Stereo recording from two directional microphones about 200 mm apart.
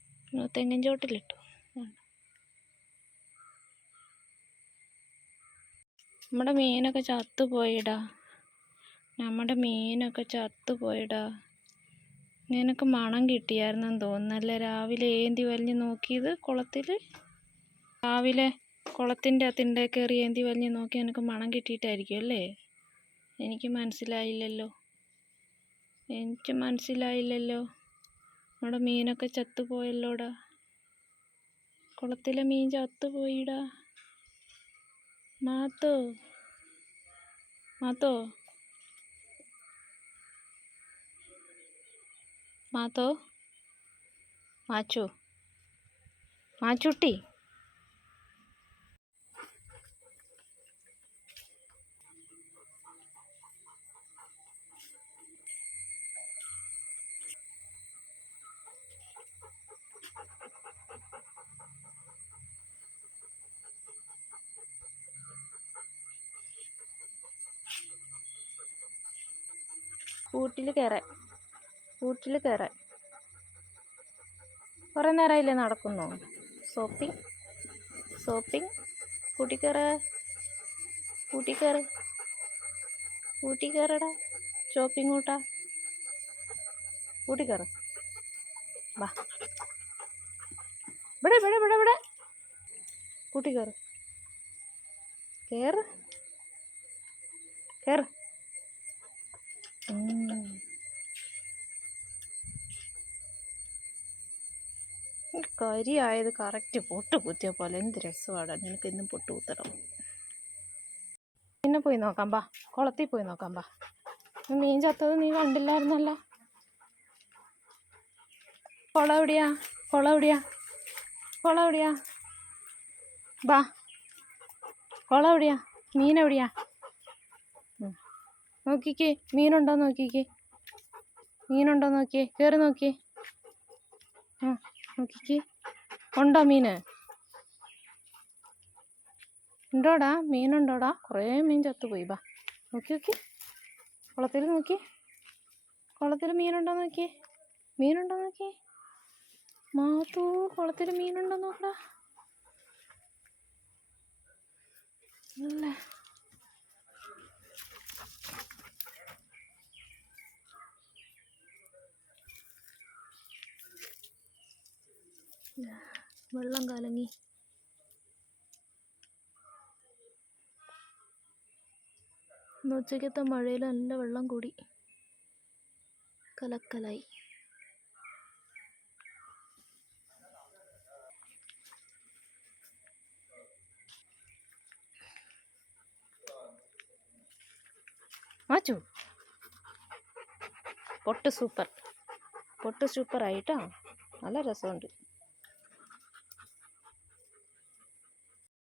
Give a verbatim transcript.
തെങ്ങിൻ ചോട്ടിലിട്ടു. നമ്മുടെ മീനൊക്കെ ചത്തുപോയിടാ, നമ്മുടെ മീനൊക്കെ ചത്തുപോയിടാ. നിനക്ക് മണം കിട്ടിയായിരുന്നെന്ന് തോന്നുന്നല്ലേ രാവിലെ ഏന്തി വലിഞ്ഞ് നോക്കിയത് കുളത്തിൽ? രാവിലെ കുളത്തിൻ്റെ അത്തിൻ്റെ കയറി ഏന്തി വലിഞ്ഞ് നോക്കി എനിക്ക് മണം കിട്ടിയിട്ടായിരിക്കും അല്ലേ? എനിക്ക് മനസ്സിലായില്ലല്ലോ, എനിക്ക് മനസ്സിലായില്ലല്ലോ. നമ്മുടെ മീനൊക്കെ ചത്തുപോയല്ലോടാ, കുളത്തിലെ മീൻ ചത്തുപോയിടാ. മാത്തോ മാത്തോ മാത്തോ മാച്ചു മാച്ചുട്ടി കൂട്ടിൽ കയറാൻ കൂട്ടിൽ കയറാൻ കുറേ നേരമായില്ലേ നടക്കുന്നു? സോപ്പിങ് സോപ്പിങ് കൂട്ടി കയറ കൂട്ടി കയറ കൂട്ടി കയറടാ, ഷോപ്പിംഗ് കൂട്ടാ, കൂട്ടി കയറ. വാ ഇവിടെ ഇവിടെ ഇവിടെ ഇവിടെ കൂട്ടി കയറ കയറ കയറ. കരിയായത് കറക്റ്റ് പൊട്ട് കുത്തിയ പോലെ. എന്ത് രസമാണ്, നിനക്ക് ഇന്നും പൊട്ട് കുത്തണം. പിന്നെ പോയി നോക്കാം ബാ, കുളത്തിൽ പോയി നോക്കാം ബാ. മീൻ ചത്തത് നീ കണ്ടില്ലായിരുന്നല്ലോ. കുളം എവിടെയാ കുളം എവിടെയാ കുളം എവിടെയാ ബാ, കുളം എവിടെയാ, മീൻ എവിടെയാ? നോക്കിക്കേ, മീനുണ്ടോ നോക്കിക്കേ, മീനുണ്ടോ നോക്കിയേ, കയറി നോക്കിയേ. ആ നോക്കിക്കേ, ഉണ്ടോ മീന്? ഉണ്ടോടാ, മീനുണ്ടോടാ? കുറേ മീൻ ചത്തുപോയി. ബാ നോക്കി നോക്കി, കുളത്തിൽ നോക്കി, കുളത്തിൽ മീനുണ്ടോ നോക്കിയേ, മീനുണ്ടോ നോക്കിയേ. മാത്തൂ, കുളത്തിൽ മീനുണ്ടോ നോക്കടാ. അല്ലേ വെള്ളം കലങ്ങി. ഉച്ചയ്ക്കത്തെ മഴയിൽ നല്ല വെള്ളം കൂടി കലക്കലായി. മാച്ചു പൊട്ട് സൂപ്പർ, പൊട്ട് സൂപ്പറായിട്ടോ, നല്ല രസമുണ്ട്.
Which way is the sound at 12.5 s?
Centre (ahead or behind).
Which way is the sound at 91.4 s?
15° right (ahead or behind).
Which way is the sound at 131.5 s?
5° right (ahead or behind).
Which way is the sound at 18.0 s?
Centre (ahead or behind).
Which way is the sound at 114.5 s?
15° right (ahead or behind).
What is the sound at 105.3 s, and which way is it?
Speech, 5° right (ahead or behind).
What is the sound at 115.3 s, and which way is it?
Speech, 35° right (ahead or behind).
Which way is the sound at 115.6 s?
15° right (ahead or behind).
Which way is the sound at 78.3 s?
5° right (ahead or behind).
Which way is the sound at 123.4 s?
5° right (ahead or behind).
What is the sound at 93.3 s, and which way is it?
Speech, centre (ahead or behind).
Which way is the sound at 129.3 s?
15° right (ahead or behind).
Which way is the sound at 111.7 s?
10° right (ahead or behind).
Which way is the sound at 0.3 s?
Centre (ahead or behind).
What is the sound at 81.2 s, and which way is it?
Speech, 5° right (ahead or behind).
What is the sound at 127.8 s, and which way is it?
Chicken, 5° right (ahead or behind).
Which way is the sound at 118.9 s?
5° right (ahead or behind).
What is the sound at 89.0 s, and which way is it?
Speech, centre (ahead or behind).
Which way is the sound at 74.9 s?
Centre (ahead or behind).